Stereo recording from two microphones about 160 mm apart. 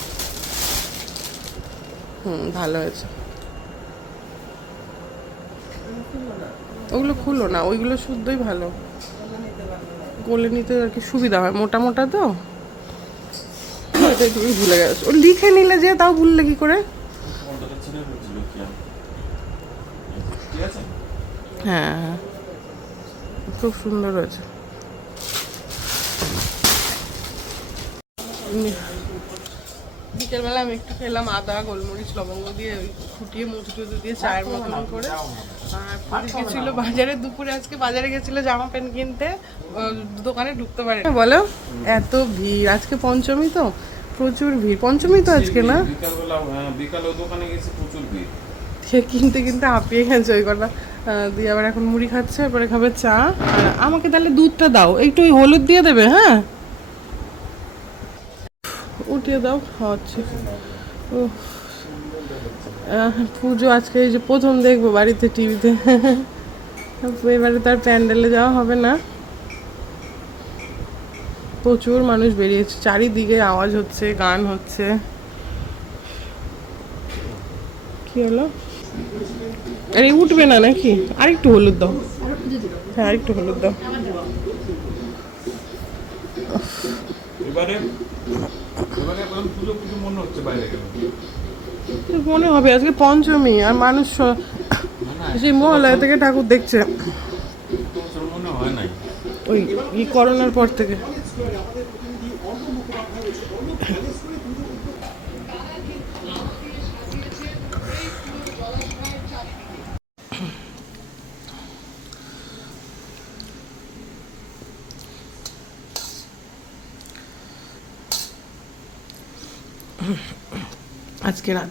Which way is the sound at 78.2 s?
50° right (ahead or behind).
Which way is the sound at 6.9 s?
25° right (ahead or behind).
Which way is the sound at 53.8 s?
50° right (ahead or behind).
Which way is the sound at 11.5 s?
Centre (ahead or behind).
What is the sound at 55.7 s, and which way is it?
Speech, 30° right (ahead or behind).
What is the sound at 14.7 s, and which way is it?
Speech, 20° right (ahead or behind).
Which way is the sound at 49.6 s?
10° right (ahead or behind).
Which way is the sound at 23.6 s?
20° right (ahead or behind).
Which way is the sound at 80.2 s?
50° right (ahead or behind).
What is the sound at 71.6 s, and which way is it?
Speech, 30° right (ahead or behind).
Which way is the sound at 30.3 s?
5° right (ahead or behind).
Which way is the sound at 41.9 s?
20° right (ahead or behind).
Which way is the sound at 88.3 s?
20° right (ahead or behind).